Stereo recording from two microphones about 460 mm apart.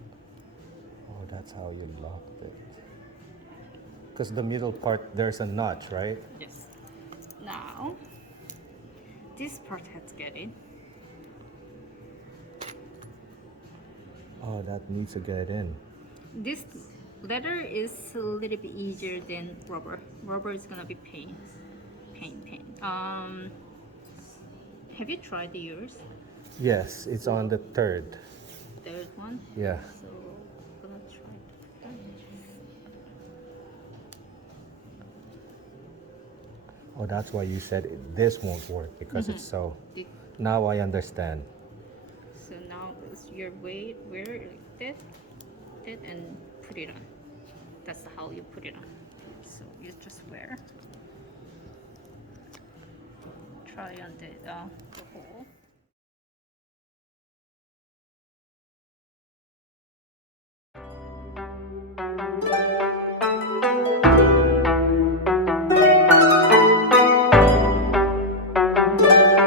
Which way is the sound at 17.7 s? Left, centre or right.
Centre.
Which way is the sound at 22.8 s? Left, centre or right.
Left.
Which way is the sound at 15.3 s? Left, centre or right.
Centre.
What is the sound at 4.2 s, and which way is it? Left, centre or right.
Speech, centre.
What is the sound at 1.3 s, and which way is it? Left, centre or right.
Speech, centre.